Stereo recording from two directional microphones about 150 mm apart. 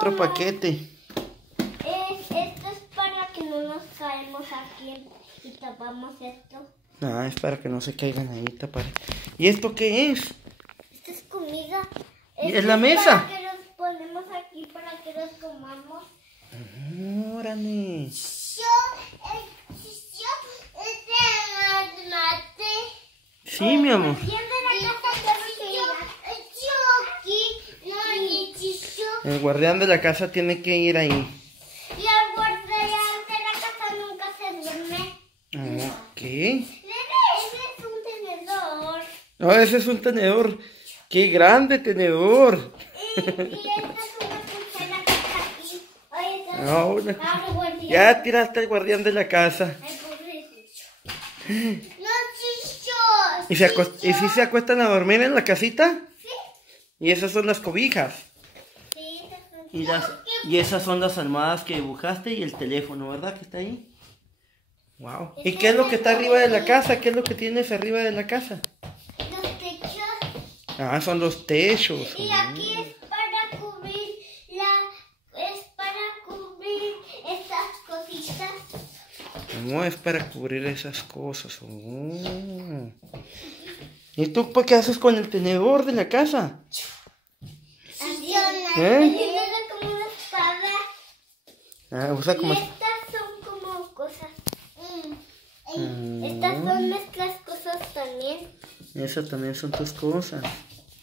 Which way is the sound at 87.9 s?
10° right (ahead or behind).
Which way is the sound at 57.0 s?
5° right (ahead or behind).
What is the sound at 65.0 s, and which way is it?
Speech, centre (ahead or behind).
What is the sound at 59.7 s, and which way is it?
A child's voice, 15° left (ahead or behind).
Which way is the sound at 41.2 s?
30° right (ahead or behind).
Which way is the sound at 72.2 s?
45° left (ahead or behind).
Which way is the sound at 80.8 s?
Centre (ahead or behind).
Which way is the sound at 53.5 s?
5° right (ahead or behind).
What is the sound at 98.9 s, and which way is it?
Speech, 20° right (ahead or behind).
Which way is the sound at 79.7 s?
Centre (ahead or behind).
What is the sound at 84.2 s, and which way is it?
Speech, centre (ahead or behind).